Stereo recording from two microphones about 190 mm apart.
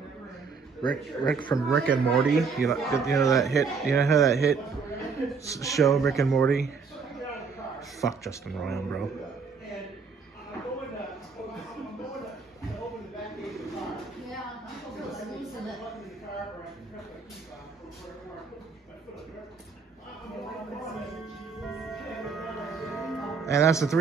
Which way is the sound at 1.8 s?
Centre (ahead or behind).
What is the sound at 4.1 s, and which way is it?
A man's voice, 15° left (ahead or behind).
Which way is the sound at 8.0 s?
15° left (ahead or behind).